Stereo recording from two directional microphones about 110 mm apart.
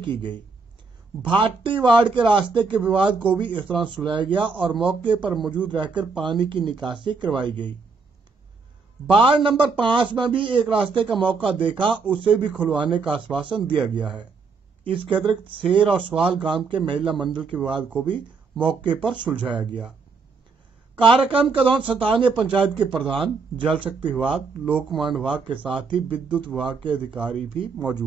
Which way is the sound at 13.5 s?
50° right (ahead or behind).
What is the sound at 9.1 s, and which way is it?
Speech, 50° right (ahead or behind).